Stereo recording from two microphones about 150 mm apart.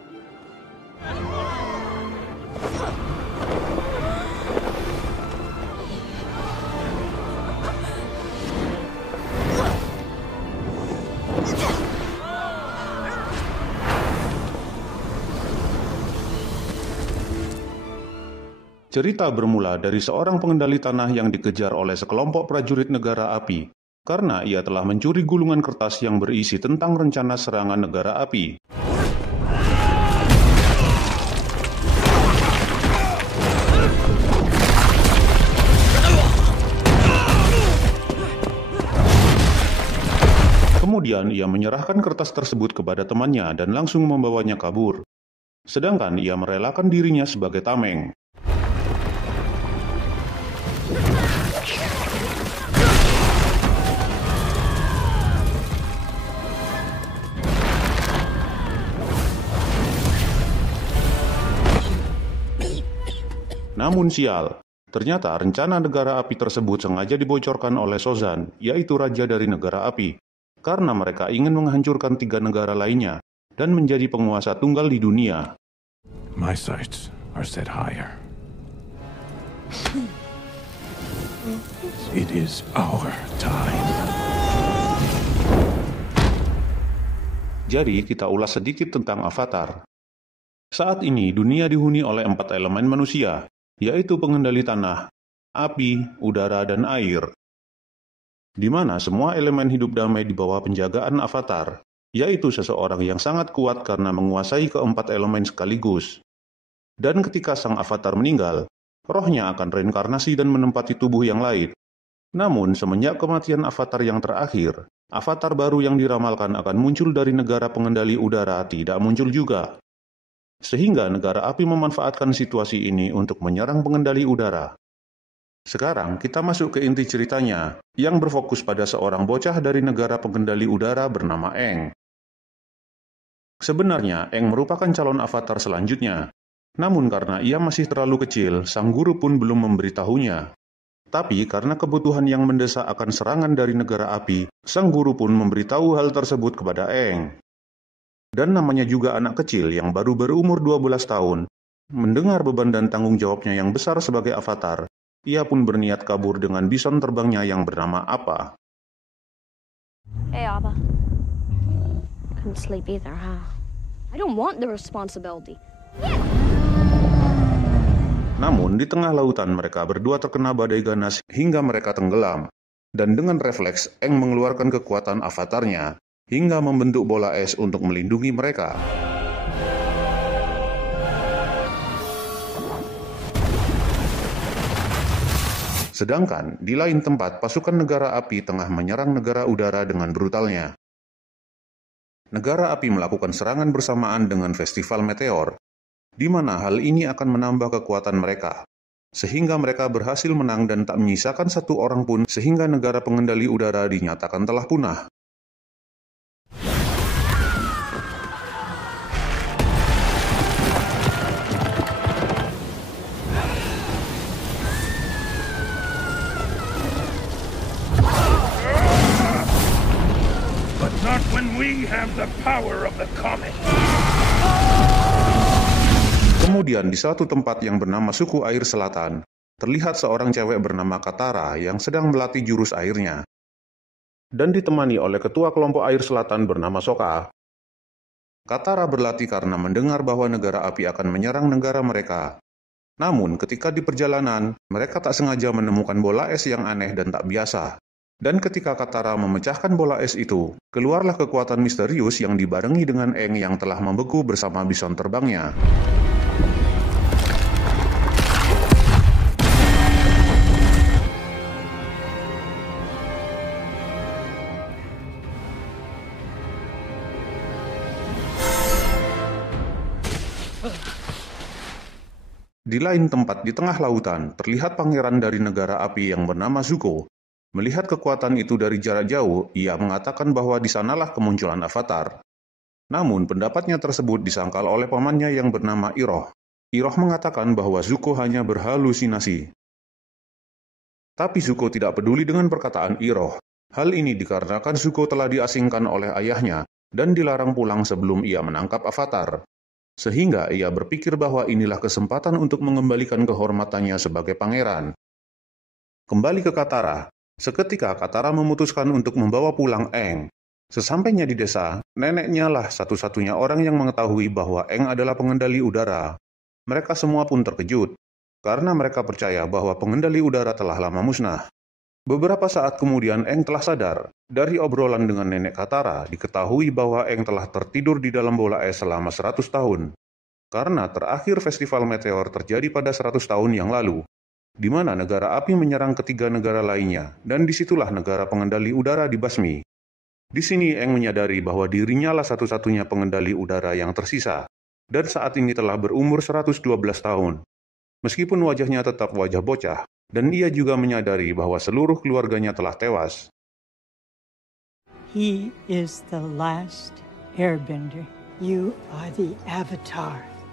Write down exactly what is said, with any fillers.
Cerita bermula dari seorang pengendali tanah yang dikejar oleh sekelompok prajurit negara api karena ia telah mencuri gulungan kertas yang berisi tentang rencana serangan negara api. Kemudian ia menyerahkan kertas tersebut kepada temannya dan langsung membawanya kabur. Sedangkan ia merelakan dirinya sebagai tameng. Namun sial, ternyata rencana negara api tersebut sengaja dibocorkan oleh Sozan, yaitu raja dari negara api, karena mereka ingin menghancurkan tiga negara lainnya dan menjadi penguasa tunggal di dunia. My sights are set higher. It is our time. Jadi kita ulas sedikit tentang Avatar. Saat ini dunia dihuni oleh empat elemen manusia, yaitu pengendali tanah, api, udara, dan air. Di mana semua elemen hidup damai di bawah penjagaan Avatar, yaitu seseorang yang sangat kuat karena menguasai keempat elemen sekaligus. Dan ketika sang Avatar meninggal, rohnya akan reinkarnasi dan menempati tubuh yang lain. Namun, semenjak kematian Avatar yang terakhir, Avatar baru yang diramalkan akan muncul dari negara pengendali udara tidak muncul juga. Sehingga negara api memanfaatkan situasi ini untuk menyerang pengendali udara. Sekarang kita masuk ke inti ceritanya, yang berfokus pada seorang bocah dari negara pengendali udara bernama Aang. Sebenarnya, Aang merupakan calon Avatar selanjutnya. Namun karena ia masih terlalu kecil, sang guru pun belum memberitahunya. Tapi karena kebutuhan yang mendesak akan serangan dari negara api, sang guru pun memberitahu hal tersebut kepada Aang. Dan namanya juga anak kecil yang baru berumur dua belas tahun. Mendengar beban dan tanggung jawabnya yang besar sebagai Avatar, ia pun berniat kabur dengan bison terbangnya yang bernama Appa. Hey Appa, couldn't sleep either, huh? I don't want the responsibility. Namun di tengah lautan mereka berdua terkena badai ganas hingga mereka tenggelam. Dan dengan refleks, Aang mengeluarkan kekuatan Avatarnya hingga membentuk bola es untuk melindungi mereka. Sedangkan di lain tempat pasukan negara api tengah menyerang negara udara dengan brutalnya. Negara api melakukan serangan bersamaan dengan festival meteor, di mana hal ini akan menambah kekuatan mereka, sehingga mereka berhasil menang dan tak menyisakan satu orang pun, sehingga negara pengendali udara dinyatakan telah punah. Not when we have the power of the comet. Kemudian di suatu tempat yang bernama Suku Air Selatan, terlihat seorang cewek bernama Katara yang sedang melatih jurus airnya, dan ditemani oleh ketua kelompok air selatan bernama Sokka. Katara berlatih karena mendengar bahwa negara api akan menyerang negara mereka. Namun ketika di perjalanan, mereka tak sengaja menemukan bola es yang aneh dan tak biasa. Dan ketika Katara memecahkan bola es itu, keluarlah kekuatan misterius yang dibarengi dengan Aang yang telah membeku bersama bison terbangnya. Di lain tempat di tengah lautan, terlihat pangeran dari negara api yang bernama Zuko. Melihat kekuatan itu dari jarak jauh, ia mengatakan bahwa di sanalah kemunculan Avatar. Namun, pendapatnya tersebut disangkal oleh pamannya yang bernama Iroh. Iroh mengatakan bahwa Zuko hanya berhalusinasi. Tapi Zuko tidak peduli dengan perkataan Iroh. Hal ini dikarenakan Zuko telah diasingkan oleh ayahnya dan dilarang pulang sebelum ia menangkap Avatar. Sehingga ia berpikir bahwa inilah kesempatan untuk mengembalikan kehormatannya sebagai pangeran. Kembali ke Katara. Seketika Katara memutuskan untuk membawa pulang Aang. Sesampainya di desa, neneknya lah satu-satunya orang yang mengetahui bahwa Aang adalah pengendali udara. Mereka semua pun terkejut, karena mereka percaya bahwa pengendali udara telah lama musnah. Beberapa saat kemudian Aang telah sadar. Dari obrolan dengan nenek Katara, diketahui bahwa Aang telah tertidur di dalam bola es selama seratus tahun. Karena terakhir festival meteor terjadi pada seratus tahun yang lalu, di mana negara api menyerang ketiga negara lainnya, dan disitulah negara pengendali udara dibasmi. Di sini Aang menyadari bahwa dirinya lah satu-satunya pengendali udara yang tersisa, dan saat ini telah berumur seratus dua belas tahun. Meskipun wajahnya tetap wajah bocah, dan ia juga menyadari bahwa seluruh keluarganya telah tewas. He is the last airbender. You are the Avatar.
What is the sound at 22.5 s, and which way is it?
Speech, 35° right (ahead or behind).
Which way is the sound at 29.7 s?
Centre (ahead or behind).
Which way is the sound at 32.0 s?
Centre (ahead or behind).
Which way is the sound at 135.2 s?
35° right (ahead or behind).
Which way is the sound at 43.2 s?
40° right (ahead or behind).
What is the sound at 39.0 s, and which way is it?
Music, centre (ahead or behind).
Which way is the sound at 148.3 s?
25° right (ahead or behind).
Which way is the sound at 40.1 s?
Centre (ahead or behind).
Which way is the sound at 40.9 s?
40° right (ahead or behind).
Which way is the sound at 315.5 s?
20° right (ahead or behind).